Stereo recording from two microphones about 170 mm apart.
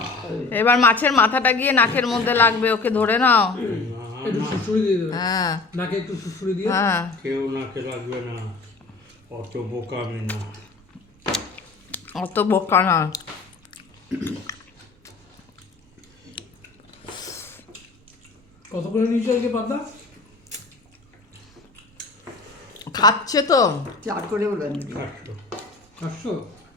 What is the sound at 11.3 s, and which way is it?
Door, 5° left (ahead or behind).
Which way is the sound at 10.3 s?
10° left (ahead or behind).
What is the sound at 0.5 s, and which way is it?
A woman's voice, 10° left (ahead or behind).